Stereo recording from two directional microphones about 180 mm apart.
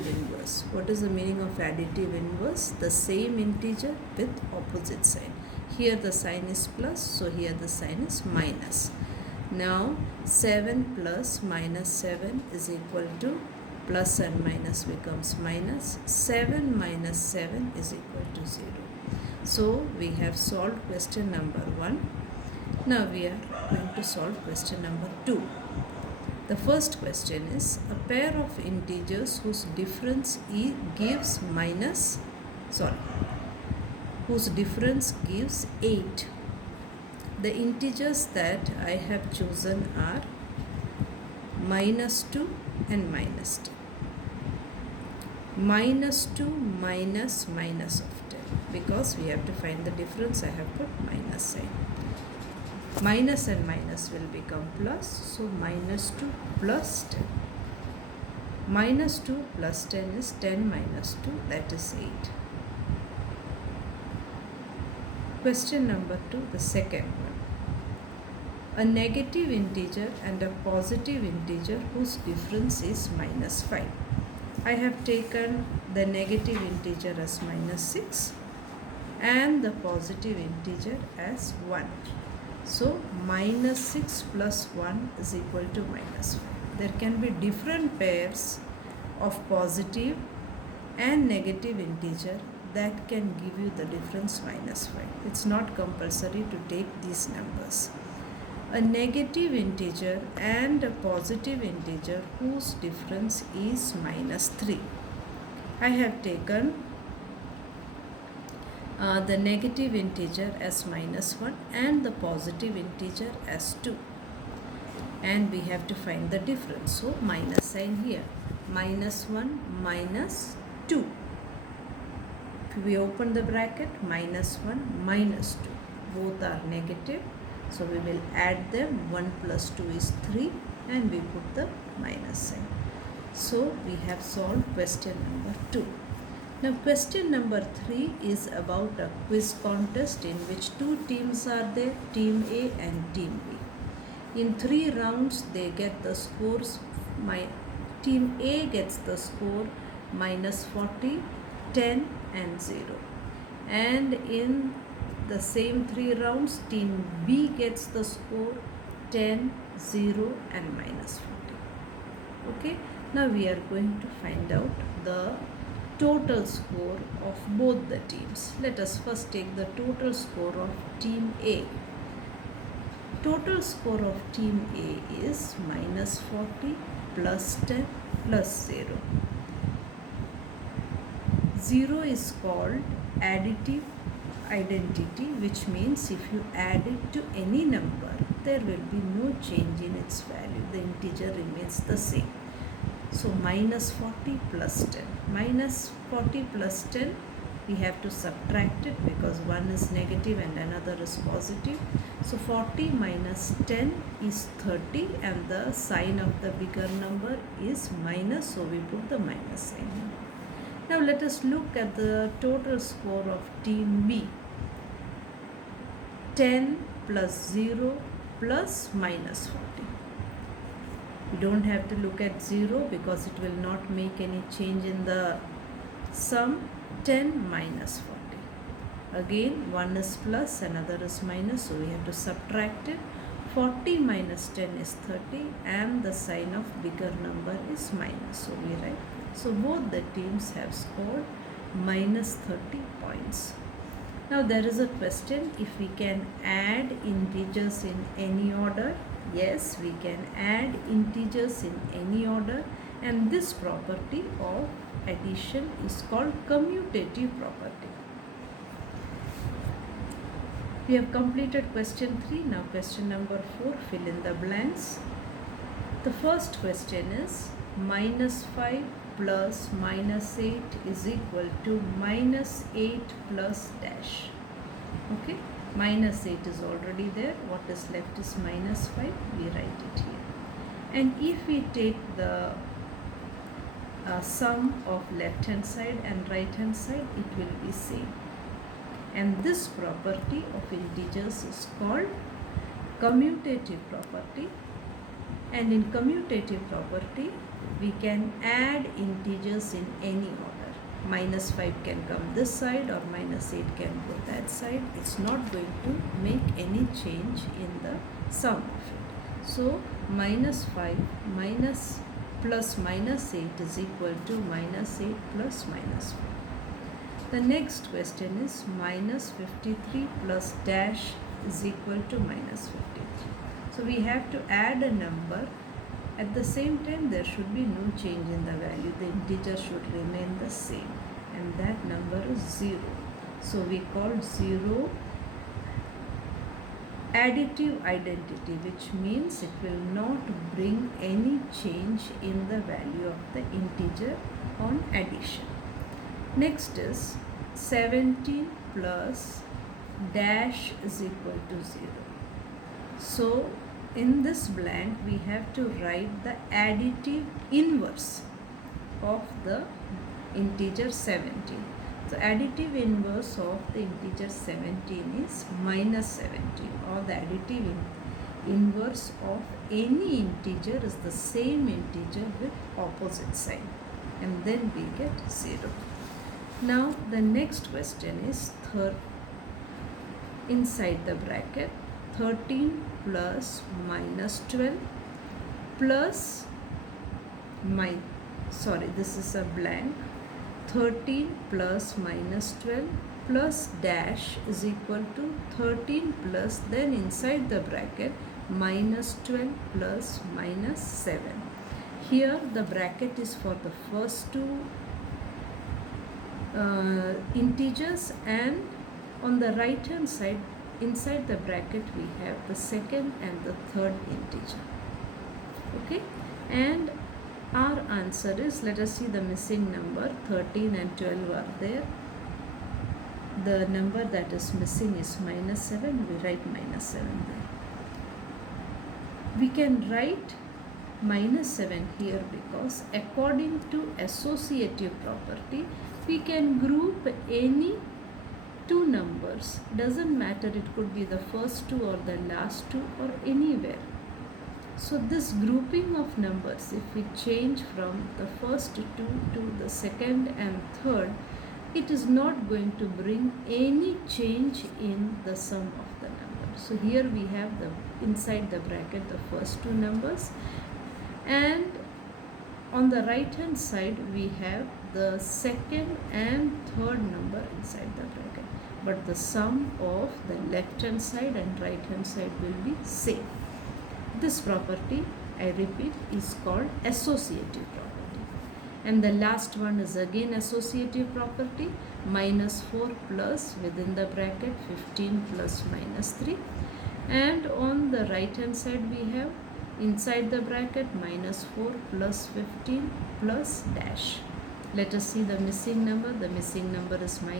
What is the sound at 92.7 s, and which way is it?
Speech, 65° right (ahead or behind).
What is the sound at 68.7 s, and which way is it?
Speech, 60° right (ahead or behind).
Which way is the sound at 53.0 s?
60° right (ahead or behind).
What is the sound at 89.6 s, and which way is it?
Speech, 60° right (ahead or behind).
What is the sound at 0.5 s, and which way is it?
A woman's voice, 65° right (ahead or behind).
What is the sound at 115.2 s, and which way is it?
A woman's voice, 65° right (ahead or behind).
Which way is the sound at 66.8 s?
60° right (ahead or behind).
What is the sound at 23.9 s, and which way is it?
Speech, 60° right (ahead or behind).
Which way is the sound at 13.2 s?
55° right (ahead or behind).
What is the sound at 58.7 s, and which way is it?
Speech, 65° right (ahead or behind).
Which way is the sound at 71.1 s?
60° right (ahead or behind).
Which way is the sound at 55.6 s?
65° right (ahead or behind).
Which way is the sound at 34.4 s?
60° right (ahead or behind).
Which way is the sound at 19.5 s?
60° right (ahead or behind).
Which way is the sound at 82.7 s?
65° right (ahead or behind).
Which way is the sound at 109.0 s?
65° right (ahead or behind).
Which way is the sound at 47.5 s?
60° right (ahead or behind).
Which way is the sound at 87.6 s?
65° right (ahead or behind).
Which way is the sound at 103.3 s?
70° right (ahead or behind).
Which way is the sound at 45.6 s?
60° right (ahead or behind).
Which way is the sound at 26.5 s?
60° right (ahead or behind).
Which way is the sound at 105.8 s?
70° right (ahead or behind).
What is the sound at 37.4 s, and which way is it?
Speech, 60° right (ahead or behind).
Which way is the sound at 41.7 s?
60° right (ahead or behind).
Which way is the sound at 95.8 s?
65° right (ahead or behind).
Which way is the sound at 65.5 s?
65° right (ahead or behind).